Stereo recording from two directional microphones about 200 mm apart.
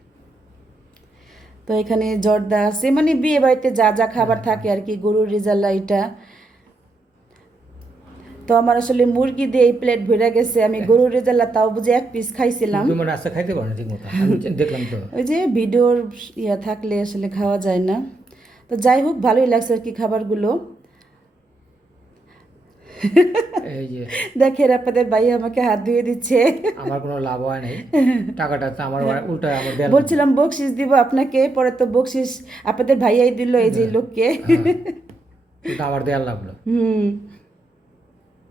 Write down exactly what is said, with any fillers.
তো এখানে জর্দা আছে, মানে বিয়ে বাড়িতে যা যা খাবার থাকে আর কি, গরুর রেজাল্লা এটা। তো আমার আসলে মুরগি দিয়ে এই প্লেট ভরে গেছে, আমি গরুর রেজাল্লা তাও বুঝে এক পিস খাইছিলাম। ওই যে ভিডিওর ইয়া থাকলে আসলে খাওয়া যায় না। তো যাই হোক ভালোই লাগছে আর কি খাবারগুলো। দেখেন আপনাদের ভাই আমাকে হাত ধুয়ে দিচ্ছে, আমার কোনো লাভ হয় নাই, টাকাটা তো আমার উল্টা আমার দেন। বলছিলাম বকশিশ দিব আপনাকে, পরে তো বকশিশ আপনাদের ভাইয়াই দিল এই যে লোককে, এটা আমার দেয়ার লাগলো। হুম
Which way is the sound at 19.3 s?
5° left (ahead or behind).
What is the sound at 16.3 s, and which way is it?
Speech, 5° left (ahead or behind).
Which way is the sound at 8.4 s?
5° left (ahead or behind).